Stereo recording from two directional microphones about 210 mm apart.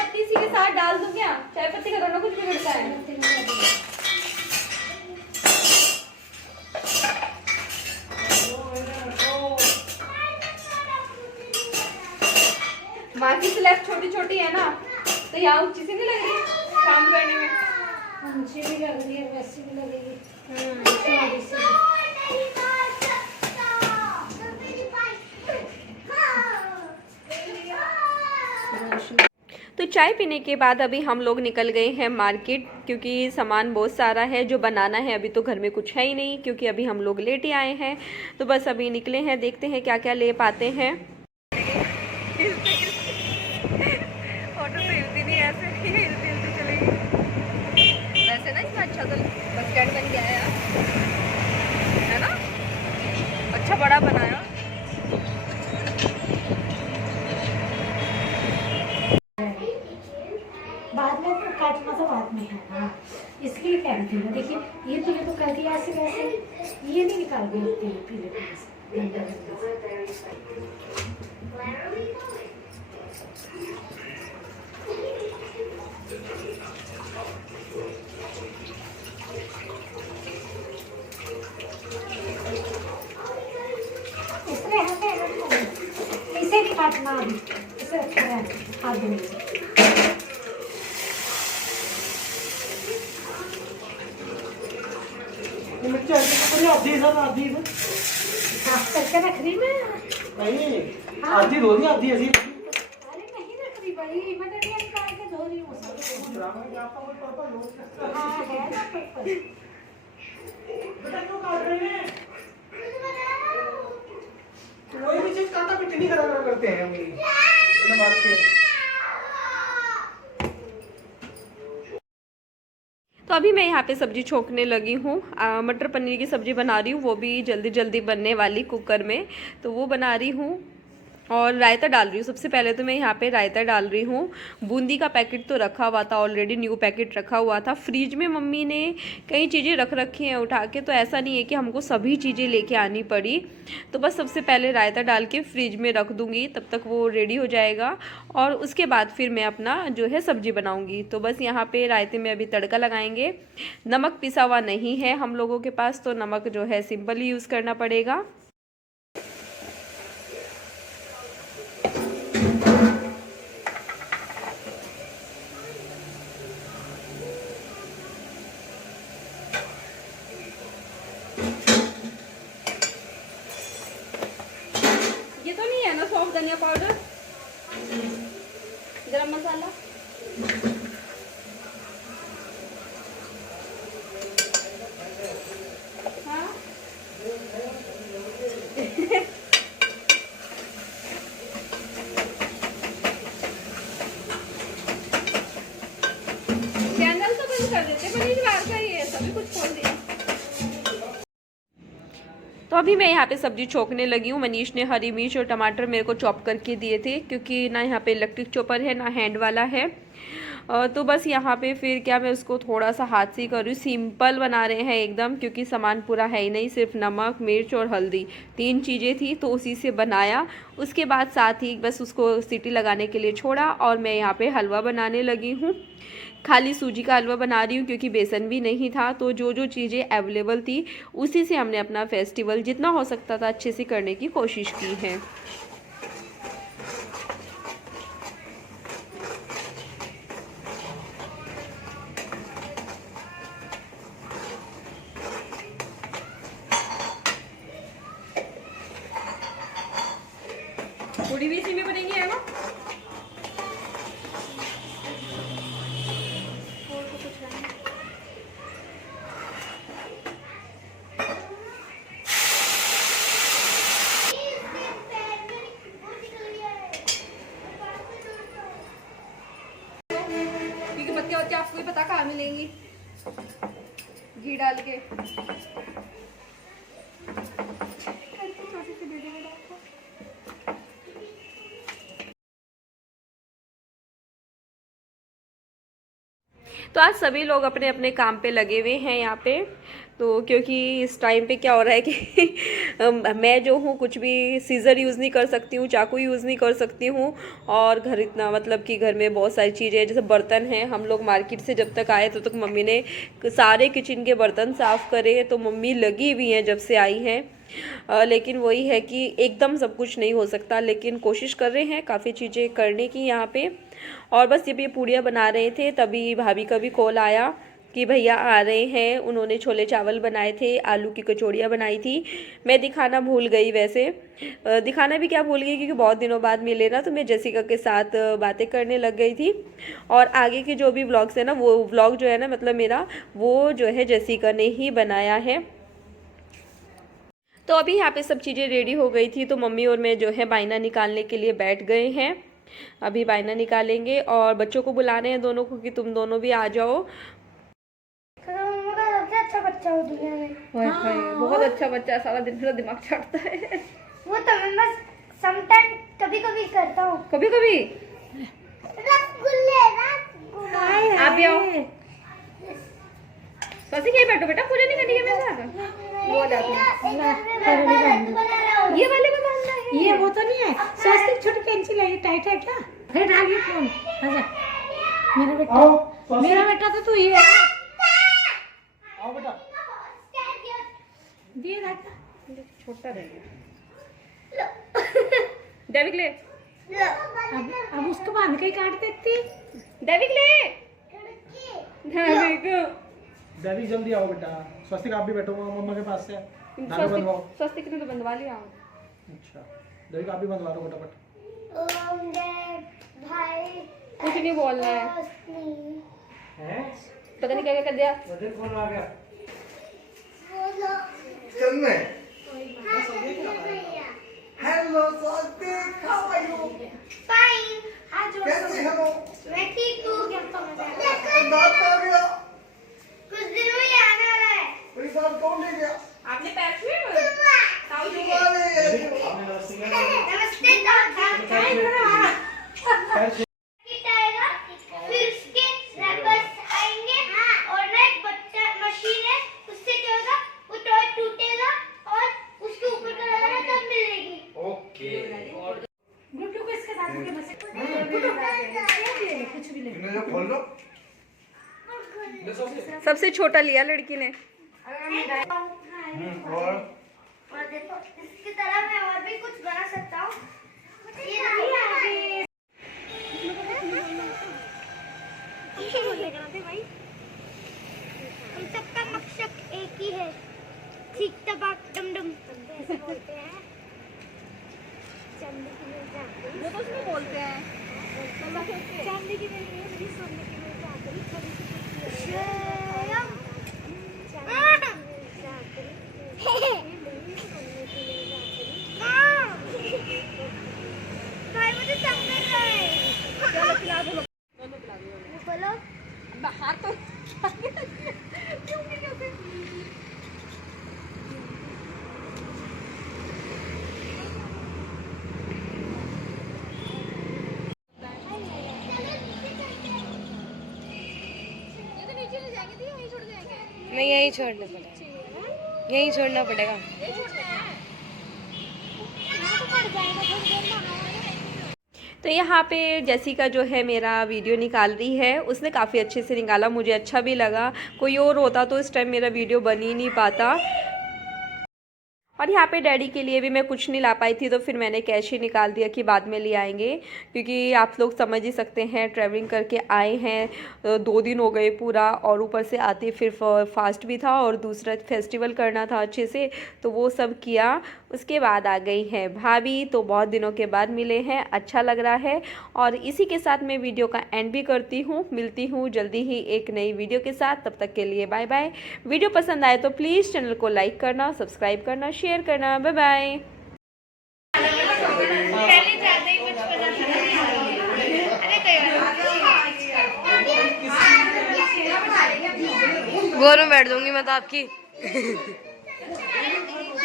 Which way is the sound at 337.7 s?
Centre (ahead or behind).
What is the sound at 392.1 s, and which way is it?
Speech, 5° left (ahead or behind).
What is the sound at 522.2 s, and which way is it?
A woman's voice, 5° right (ahead or behind).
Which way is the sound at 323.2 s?
Centre (ahead or behind).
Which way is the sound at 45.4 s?
10° right (ahead or behind).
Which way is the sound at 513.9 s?
40° right (ahead or behind).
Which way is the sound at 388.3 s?
20° right (ahead or behind).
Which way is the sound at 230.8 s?
Centre (ahead or behind).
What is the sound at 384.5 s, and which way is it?
Whimper, 5° right (ahead or behind).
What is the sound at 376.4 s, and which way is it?
A woman's voice, 25° right (ahead or behind).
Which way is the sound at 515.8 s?
45° right (ahead or behind).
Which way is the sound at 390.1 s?
5° left (ahead or behind).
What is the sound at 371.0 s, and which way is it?
A woman's voice, 20° right (ahead or behind).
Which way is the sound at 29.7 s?
5° left (ahead or behind).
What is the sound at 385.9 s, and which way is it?
Speech, centre (ahead or behind).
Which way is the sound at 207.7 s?
Centre (ahead or behind).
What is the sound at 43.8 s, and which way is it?
Vehicle, 10° right (ahead or behind).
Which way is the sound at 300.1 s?
5° right (ahead or behind).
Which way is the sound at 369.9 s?
20° right (ahead or behind).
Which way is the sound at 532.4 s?
10° right (ahead or behind).